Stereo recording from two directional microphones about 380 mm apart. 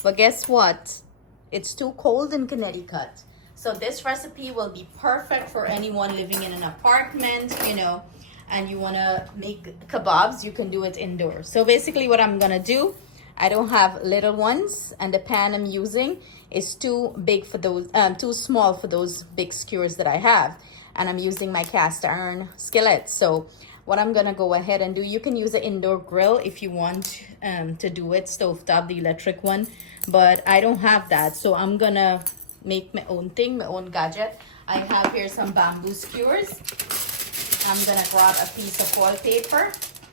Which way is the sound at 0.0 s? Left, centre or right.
Centre.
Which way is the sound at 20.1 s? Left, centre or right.
Centre.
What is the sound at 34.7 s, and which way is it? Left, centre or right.
Chopping, centre.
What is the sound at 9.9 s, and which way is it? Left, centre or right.
A woman's voice, centre.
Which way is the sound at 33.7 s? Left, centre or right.
Centre.